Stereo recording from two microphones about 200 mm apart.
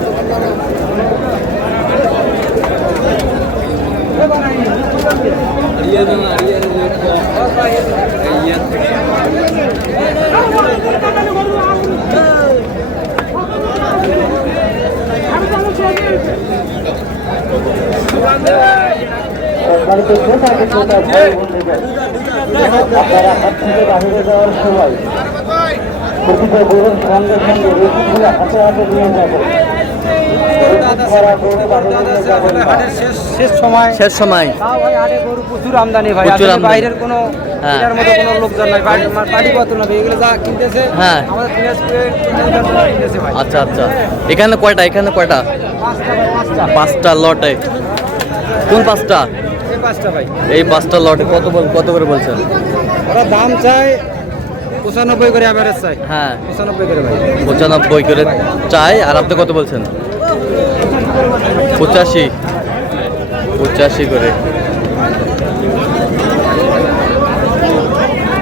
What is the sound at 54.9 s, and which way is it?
A man's voice, 50° right (ahead or behind).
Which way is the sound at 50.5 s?
5° left (ahead or behind).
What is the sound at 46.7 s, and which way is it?
Speech, 10° left (ahead or behind).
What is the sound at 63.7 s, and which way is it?
Speech, centre (ahead or behind).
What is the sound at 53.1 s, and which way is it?
Speech, 35° right (ahead or behind).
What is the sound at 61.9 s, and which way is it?
Speech, centre (ahead or behind).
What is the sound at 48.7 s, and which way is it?
Speech, 5° right (ahead or behind).